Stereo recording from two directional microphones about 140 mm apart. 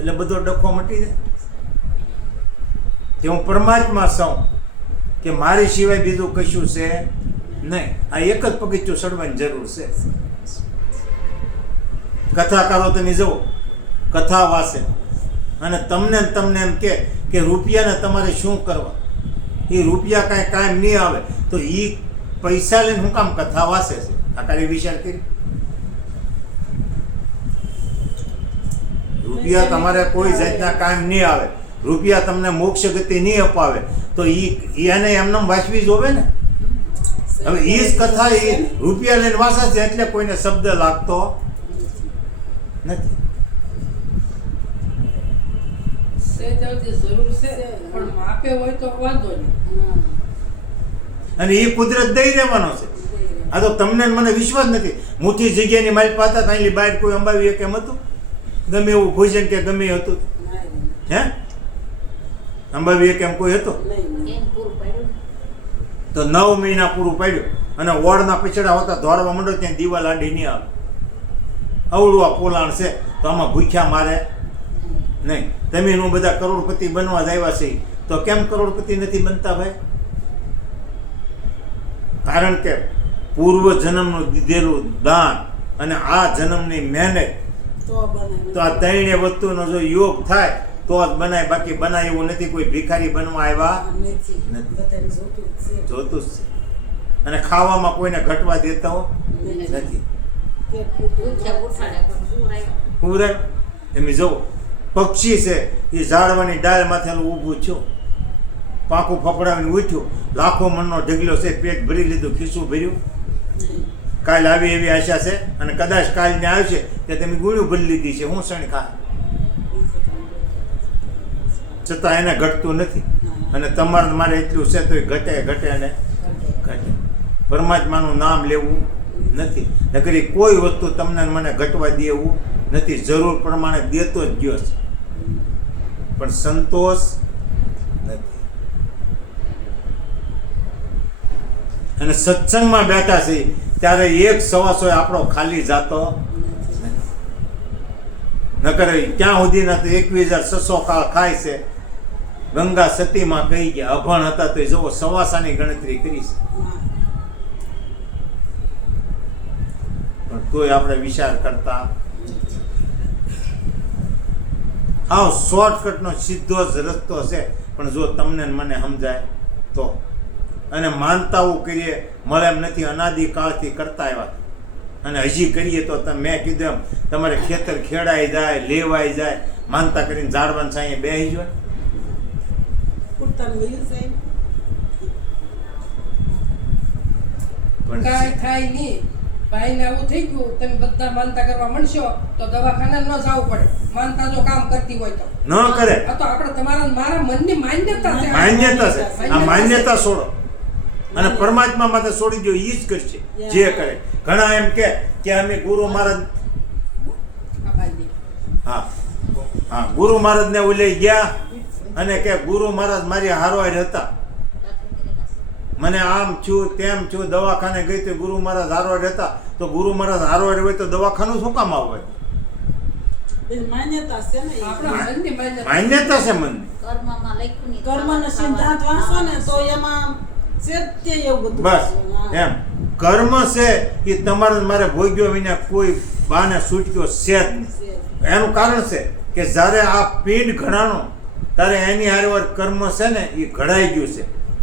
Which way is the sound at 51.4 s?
15° right (ahead or behind).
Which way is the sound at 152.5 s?
10° right (ahead or behind).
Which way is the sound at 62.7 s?
15° right (ahead or behind).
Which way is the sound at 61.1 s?
15° right (ahead or behind).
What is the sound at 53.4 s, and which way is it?
A man's voice, 15° right (ahead or behind).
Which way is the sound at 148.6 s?
15° right (ahead or behind).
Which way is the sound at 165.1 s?
10° right (ahead or behind).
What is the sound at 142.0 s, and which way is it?
A man's voice, 15° right (ahead or behind).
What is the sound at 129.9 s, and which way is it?
A man's voice, 10° right (ahead or behind).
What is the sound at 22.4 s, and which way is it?
A man's voice, 10° right (ahead or behind).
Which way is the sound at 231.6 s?
15° right (ahead or behind).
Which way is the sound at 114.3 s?
10° right (ahead or behind).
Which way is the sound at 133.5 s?
15° right (ahead or behind).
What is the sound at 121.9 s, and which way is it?
A man's voice, 15° right (ahead or behind).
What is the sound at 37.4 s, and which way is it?
A man's voice, 15° right (ahead or behind).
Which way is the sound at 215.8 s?
10° right (ahead or behind).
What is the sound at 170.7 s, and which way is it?
A man's voice, 10° right (ahead or behind).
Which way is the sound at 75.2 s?
15° right (ahead or behind).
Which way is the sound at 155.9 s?
15° right (ahead or behind).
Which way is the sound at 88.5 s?
15° right (ahead or behind).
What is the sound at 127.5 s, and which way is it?
A man's voice, 10° right (ahead or behind).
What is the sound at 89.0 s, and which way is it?
A man's voice, 15° right (ahead or behind).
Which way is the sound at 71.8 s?
10° right (ahead or behind).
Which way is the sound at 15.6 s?
15° right (ahead or behind).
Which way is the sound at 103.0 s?
10° right (ahead or behind).